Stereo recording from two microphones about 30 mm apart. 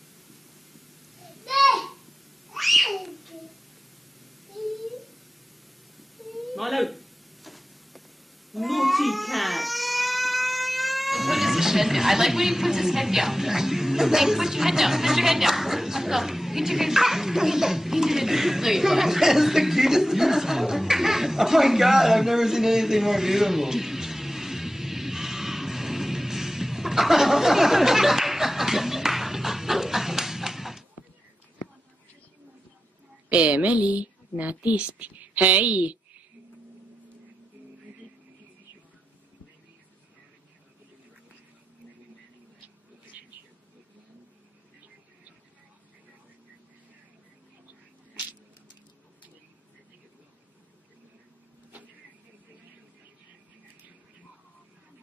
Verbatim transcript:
Milo. Naughty cat. Put his head down. I like when he puts his head down. Like, put your head down. Put your head down. Look, get your head down. Get your head down. There you go. That's the cutest thing. Oh my god, I've never seen anything more beautiful. Emily, nattisti. Hej!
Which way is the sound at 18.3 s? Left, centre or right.
Centre.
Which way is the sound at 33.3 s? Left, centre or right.
Right.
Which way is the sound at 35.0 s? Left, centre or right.
Right.